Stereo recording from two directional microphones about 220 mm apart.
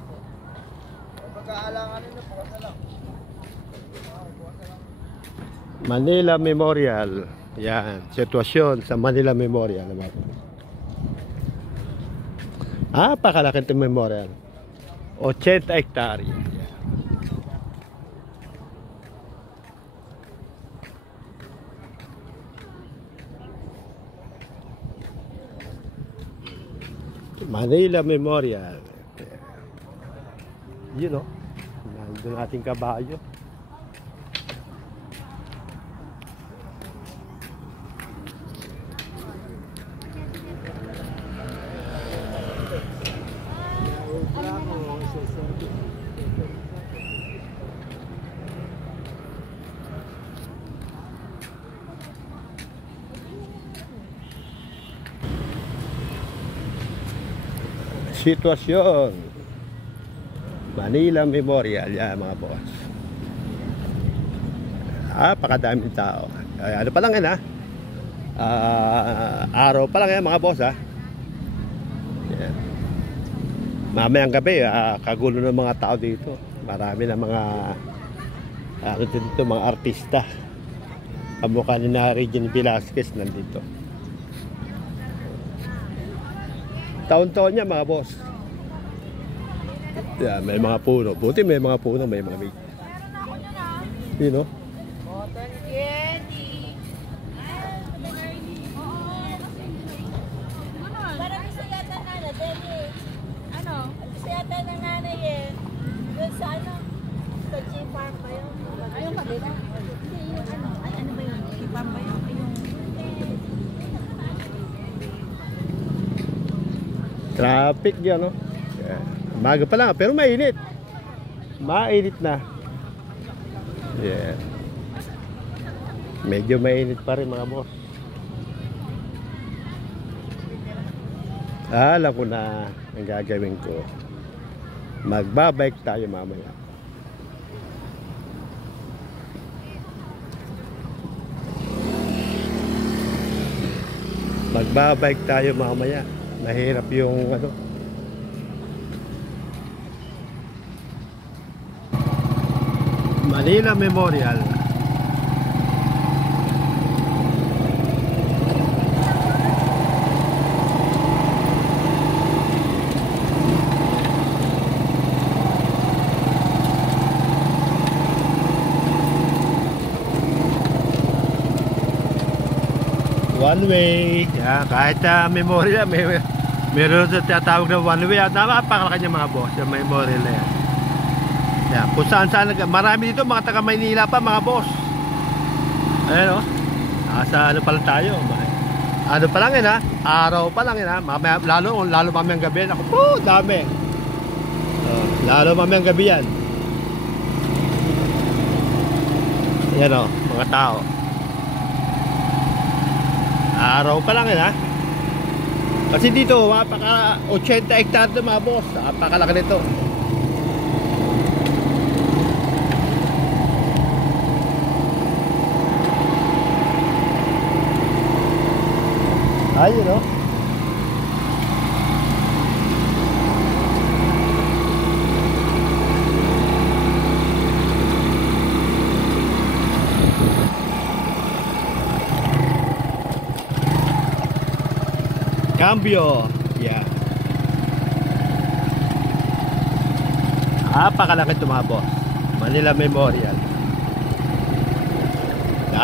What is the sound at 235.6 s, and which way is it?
Speech, 35° left (ahead or behind).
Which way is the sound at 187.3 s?
25° left (ahead or behind).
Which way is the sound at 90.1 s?
50° left (ahead or behind).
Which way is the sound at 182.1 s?
15° left (ahead or behind).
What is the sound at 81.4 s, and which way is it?
Speech, 35° left (ahead or behind).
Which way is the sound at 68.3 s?
45° left (ahead or behind).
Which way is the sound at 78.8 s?
35° left (ahead or behind).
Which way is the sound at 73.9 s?
45° left (ahead or behind).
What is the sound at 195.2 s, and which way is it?
Speech, 30° left (ahead or behind).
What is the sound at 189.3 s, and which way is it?
Speech, 15° left (ahead or behind).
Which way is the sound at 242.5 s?
25° left (ahead or behind).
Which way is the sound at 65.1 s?
60° left (ahead or behind).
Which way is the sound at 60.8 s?
50° left (ahead or behind).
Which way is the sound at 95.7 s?
25° left (ahead or behind).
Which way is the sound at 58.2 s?
55° left (ahead or behind).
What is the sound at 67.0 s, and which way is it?
Speech, 55° left (ahead or behind).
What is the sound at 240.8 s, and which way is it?
Speech, 25° left (ahead or behind).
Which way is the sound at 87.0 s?
50° left (ahead or behind).